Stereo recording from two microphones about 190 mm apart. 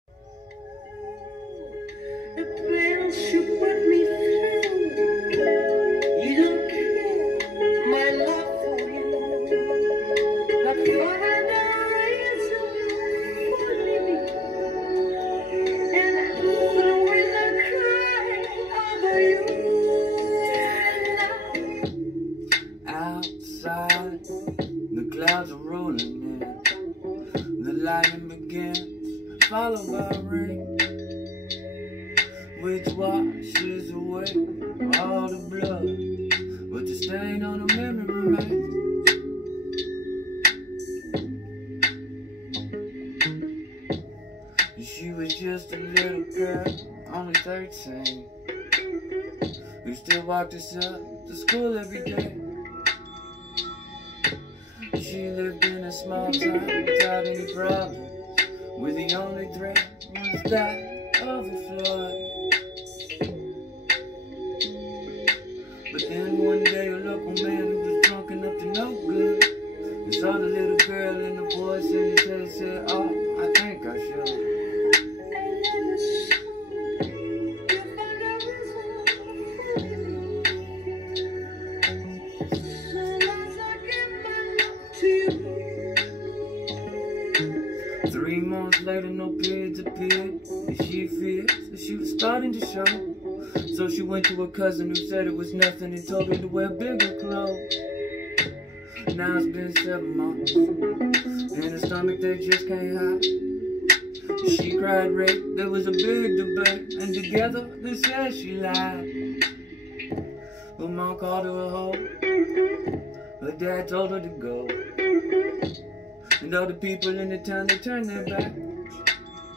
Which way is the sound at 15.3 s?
60° right (ahead or behind).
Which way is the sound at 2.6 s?
60° right (ahead or behind).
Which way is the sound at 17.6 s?
60° right (ahead or behind).